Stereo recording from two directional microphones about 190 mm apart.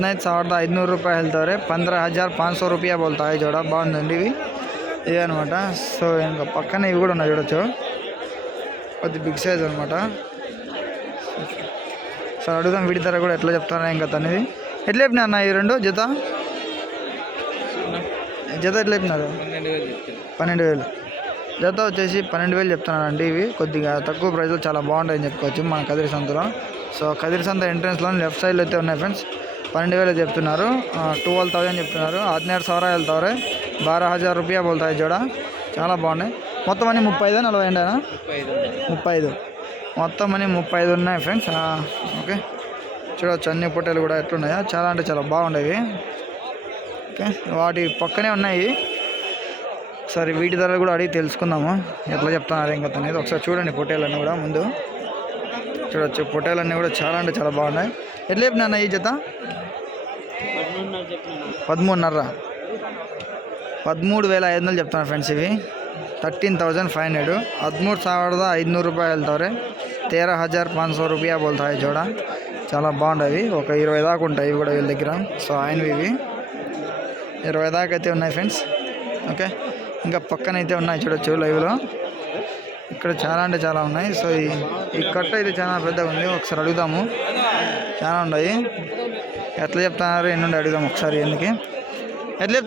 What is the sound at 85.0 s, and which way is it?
A man's voice, 10° left (ahead or behind).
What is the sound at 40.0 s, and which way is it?
Speech, centre (ahead or behind).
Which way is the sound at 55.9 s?
10° left (ahead or behind).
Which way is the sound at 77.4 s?
Centre (ahead or behind).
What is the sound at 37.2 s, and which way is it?
Speech, 35° left (ahead or behind).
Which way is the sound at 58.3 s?
25° left (ahead or behind).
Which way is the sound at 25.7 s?
Centre (ahead or behind).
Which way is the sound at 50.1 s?
5° left (ahead or behind).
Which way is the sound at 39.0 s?
25° left (ahead or behind).